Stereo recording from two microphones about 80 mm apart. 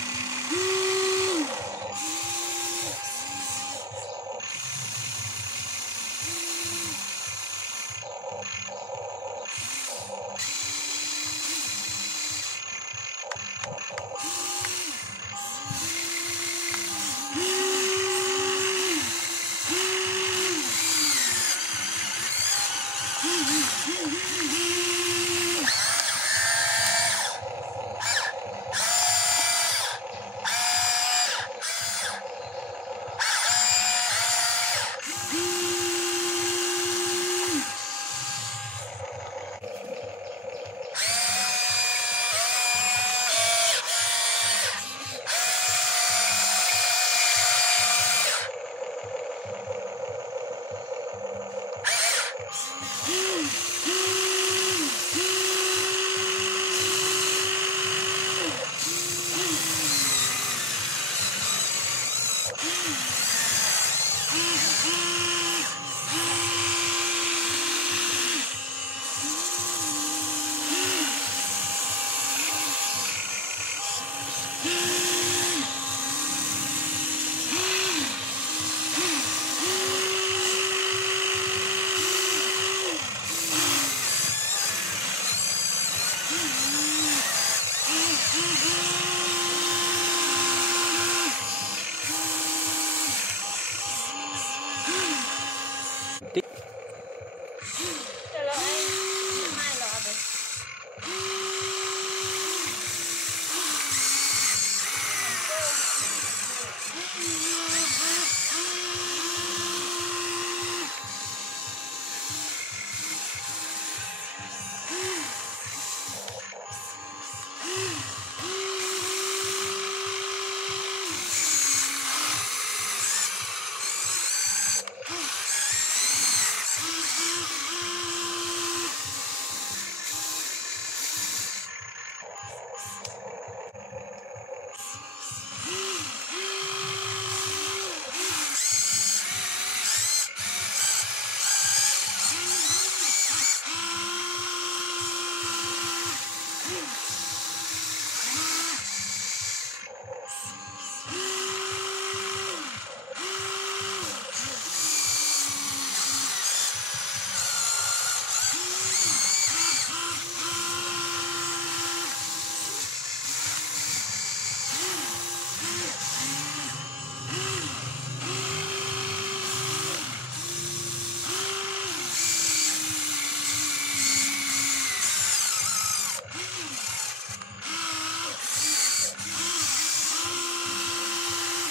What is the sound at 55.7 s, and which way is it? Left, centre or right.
Dental drill, right.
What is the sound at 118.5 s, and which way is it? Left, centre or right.
Electric toothbrush, centre.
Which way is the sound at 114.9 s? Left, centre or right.
Right.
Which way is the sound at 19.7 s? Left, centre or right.
Right.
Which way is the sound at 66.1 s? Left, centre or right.
Right.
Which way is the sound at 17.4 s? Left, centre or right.
Right.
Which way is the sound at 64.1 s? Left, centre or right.
Right.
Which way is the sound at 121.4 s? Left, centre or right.
Centre.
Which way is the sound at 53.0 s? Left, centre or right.
Right.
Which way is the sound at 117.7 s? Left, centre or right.
Centre.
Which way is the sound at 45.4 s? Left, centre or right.
Centre.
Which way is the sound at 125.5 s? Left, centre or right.
Centre.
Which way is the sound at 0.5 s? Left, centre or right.
Right.